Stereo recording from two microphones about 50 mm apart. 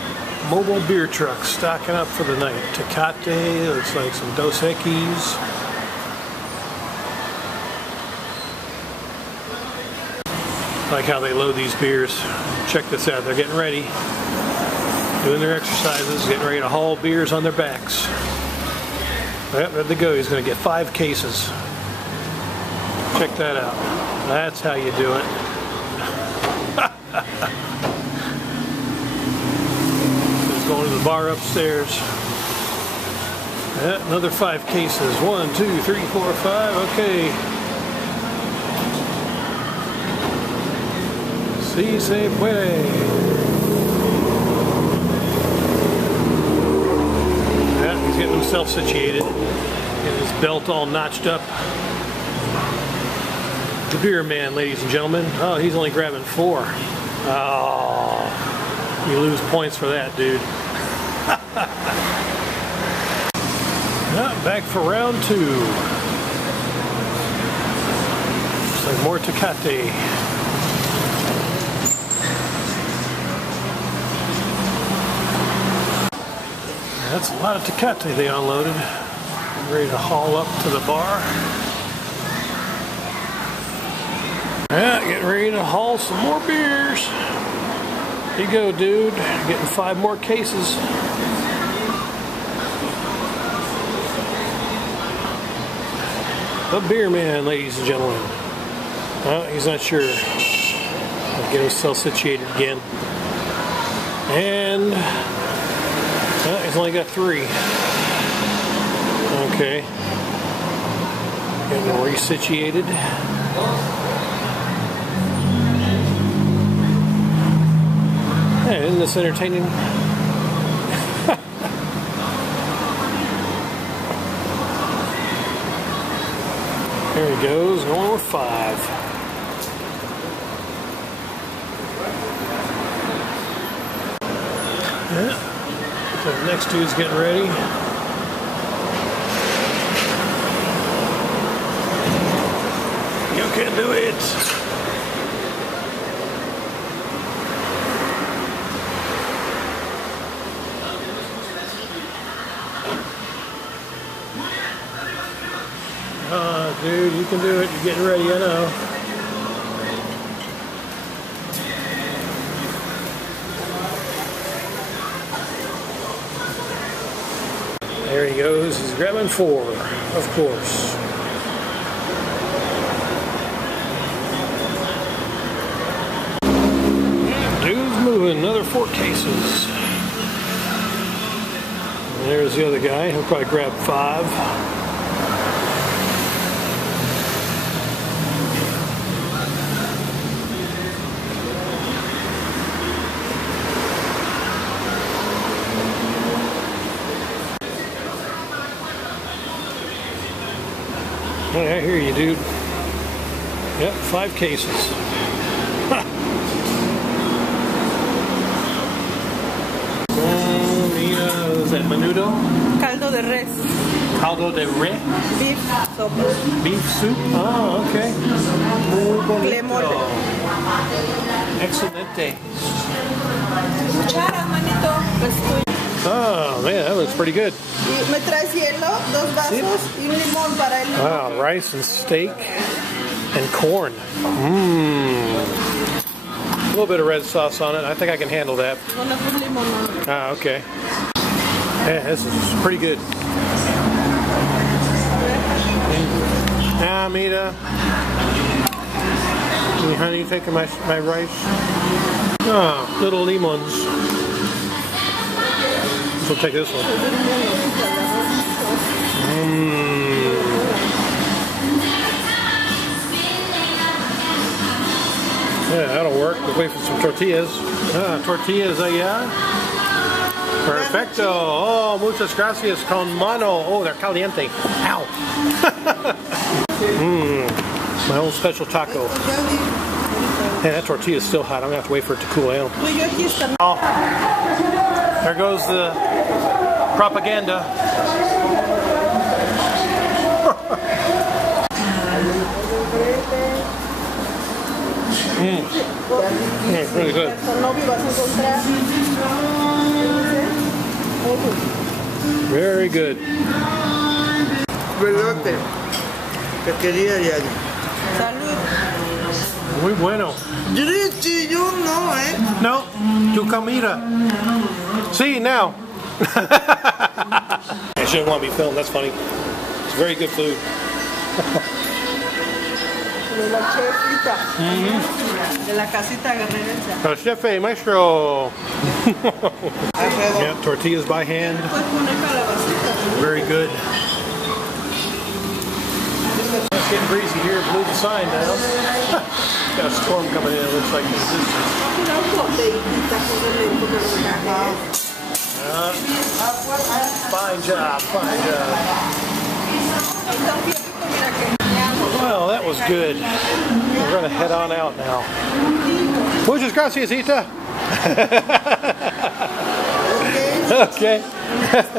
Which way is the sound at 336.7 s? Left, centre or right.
Centre.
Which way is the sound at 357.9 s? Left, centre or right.
Centre.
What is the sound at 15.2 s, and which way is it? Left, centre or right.
Speech, centre.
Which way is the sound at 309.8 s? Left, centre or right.
Centre.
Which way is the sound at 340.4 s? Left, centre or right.
Left.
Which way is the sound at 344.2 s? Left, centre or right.
Centre.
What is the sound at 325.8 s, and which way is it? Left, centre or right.
Speech, right.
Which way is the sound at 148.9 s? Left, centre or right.
Centre.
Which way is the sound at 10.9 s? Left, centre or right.
Centre.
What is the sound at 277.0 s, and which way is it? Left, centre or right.
Speech, right.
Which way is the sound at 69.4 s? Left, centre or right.
Centre.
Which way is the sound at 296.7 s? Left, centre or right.
Centre.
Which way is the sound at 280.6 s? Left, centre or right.
Centre.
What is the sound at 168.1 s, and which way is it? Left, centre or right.
Vehicle, centre.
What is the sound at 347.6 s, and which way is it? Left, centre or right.
Speech, centre.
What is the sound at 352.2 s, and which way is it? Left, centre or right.
Speech, centre.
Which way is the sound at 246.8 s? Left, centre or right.
Right.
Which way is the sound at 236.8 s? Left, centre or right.
Centre.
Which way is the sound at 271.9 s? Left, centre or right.
Centre.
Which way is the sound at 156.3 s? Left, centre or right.
Centre.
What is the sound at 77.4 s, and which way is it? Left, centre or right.
Speech, centre.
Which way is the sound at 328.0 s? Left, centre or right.
Right.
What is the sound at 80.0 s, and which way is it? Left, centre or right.
Speech, centre.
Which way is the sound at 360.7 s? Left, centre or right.
Left.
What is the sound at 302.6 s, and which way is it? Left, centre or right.
Speech, right.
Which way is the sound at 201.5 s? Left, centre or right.
Centre.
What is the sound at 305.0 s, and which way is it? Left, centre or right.
Speech, centre.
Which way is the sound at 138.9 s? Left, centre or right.
Centre.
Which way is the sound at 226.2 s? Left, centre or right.
Centre.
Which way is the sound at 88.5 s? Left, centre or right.
Centre.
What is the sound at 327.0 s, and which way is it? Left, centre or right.
Speech, centre.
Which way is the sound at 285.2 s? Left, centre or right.
Right.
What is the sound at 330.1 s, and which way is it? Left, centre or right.
Speech, centre.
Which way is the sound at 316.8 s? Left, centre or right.
Centre.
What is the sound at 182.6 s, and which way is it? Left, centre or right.
Speech, centre.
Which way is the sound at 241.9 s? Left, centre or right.
Right.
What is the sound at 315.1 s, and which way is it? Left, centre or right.
Speech, centre.